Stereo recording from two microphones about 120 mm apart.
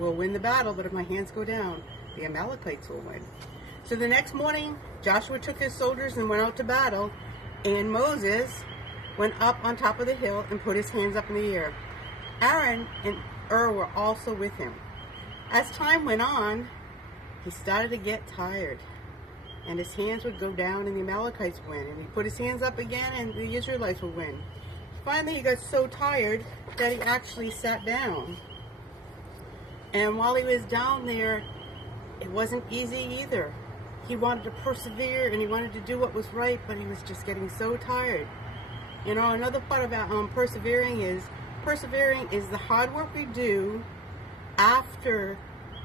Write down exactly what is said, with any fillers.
We'll win the battle, but if my hands go down, the Amalekites will win. So the next morning, Joshua took his soldiers and went out to battle, and Moses went up on top of the hill and put his hands up in the air. Aaron and Hur were also with him. As time went on, he started to get tired, and his hands would go down and the Amalekites win, and he put his hands up again and the Israelites would win. Finally, he got so tired that he actually sat down. And while he was down there, it wasn't easy either. He wanted to persevere and he wanted to do what was right, but he was just getting so tired. You know, another part about um, persevering is, persevering is the hard work we do after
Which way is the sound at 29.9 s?
40° left (ahead or behind).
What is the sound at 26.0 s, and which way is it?
Speech, 30° left (ahead or behind).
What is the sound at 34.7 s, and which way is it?
Speech, 40° left (ahead or behind).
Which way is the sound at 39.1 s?
50° left (ahead or behind).